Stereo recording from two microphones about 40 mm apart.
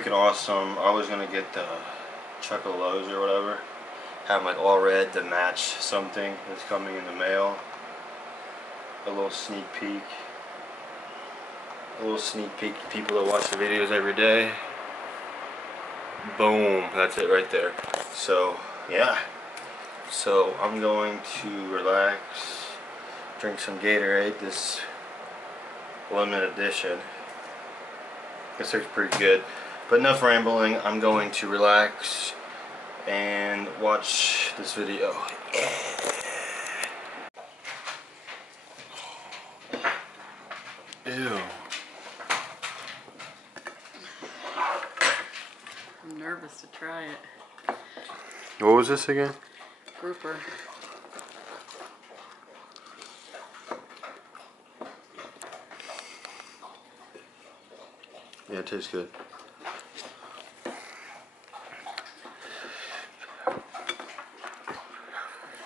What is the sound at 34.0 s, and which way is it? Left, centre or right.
Speech, centre.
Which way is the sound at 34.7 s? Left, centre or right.
Centre.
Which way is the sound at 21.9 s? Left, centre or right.
Centre.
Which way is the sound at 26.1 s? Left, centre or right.
Centre.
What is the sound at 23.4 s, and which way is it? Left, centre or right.
Speech, centre.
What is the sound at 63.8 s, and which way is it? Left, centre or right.
Dishes, right.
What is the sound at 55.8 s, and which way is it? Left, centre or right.
Printer, centre.